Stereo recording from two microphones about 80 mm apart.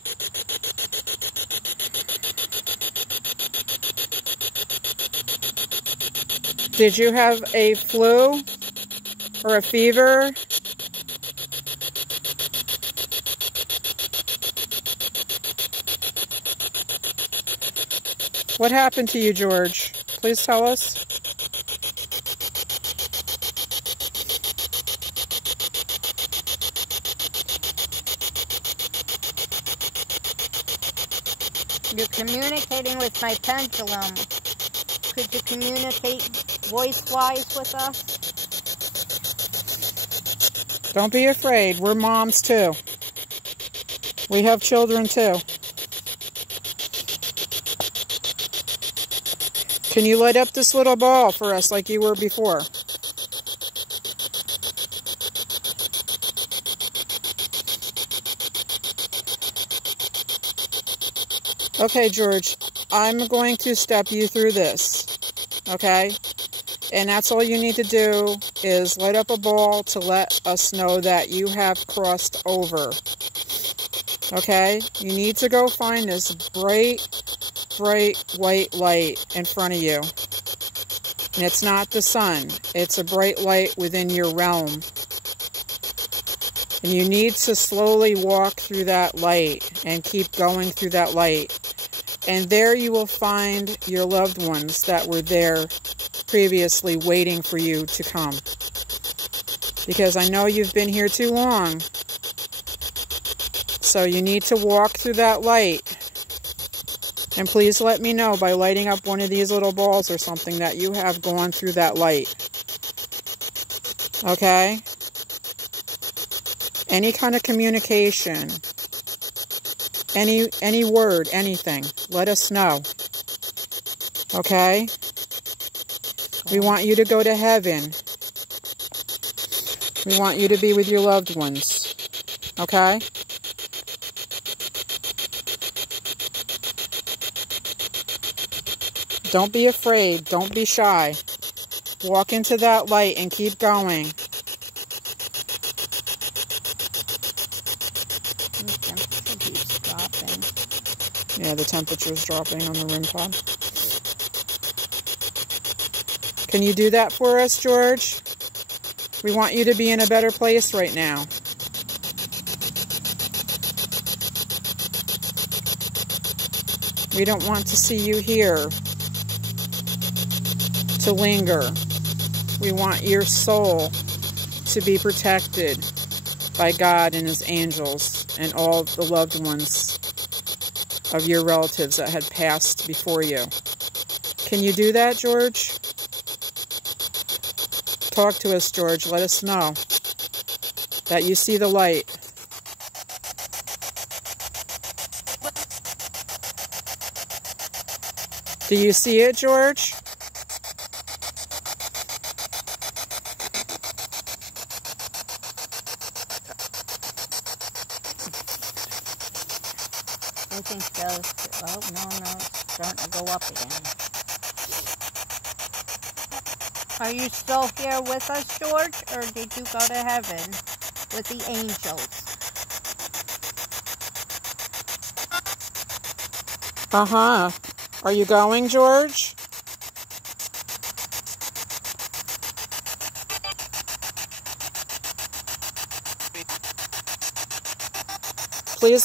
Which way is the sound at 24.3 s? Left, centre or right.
Left.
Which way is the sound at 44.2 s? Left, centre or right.
Right.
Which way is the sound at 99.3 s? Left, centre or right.
Left.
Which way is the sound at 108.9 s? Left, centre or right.
Right.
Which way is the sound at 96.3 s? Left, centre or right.
Right.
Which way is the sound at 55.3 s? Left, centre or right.
Left.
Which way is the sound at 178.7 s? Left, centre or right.
Right.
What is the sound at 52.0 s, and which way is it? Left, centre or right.
Speech, right.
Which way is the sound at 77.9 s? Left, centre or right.
Right.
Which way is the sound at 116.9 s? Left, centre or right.
Right.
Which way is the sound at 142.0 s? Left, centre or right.
Right.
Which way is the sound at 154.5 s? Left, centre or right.
Left.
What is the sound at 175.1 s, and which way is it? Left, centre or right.
Speech, right.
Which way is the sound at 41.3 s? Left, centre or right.
Right.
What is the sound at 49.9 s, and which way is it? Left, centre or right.
Speech, right.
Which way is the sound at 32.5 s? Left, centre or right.
Left.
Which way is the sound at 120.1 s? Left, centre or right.
Right.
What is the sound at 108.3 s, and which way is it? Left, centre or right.
Speech, right.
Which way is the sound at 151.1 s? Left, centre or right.
Left.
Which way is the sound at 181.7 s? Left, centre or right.
Right.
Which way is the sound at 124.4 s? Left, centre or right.
Right.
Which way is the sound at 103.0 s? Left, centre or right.
Left.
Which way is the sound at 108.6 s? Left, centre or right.
Right.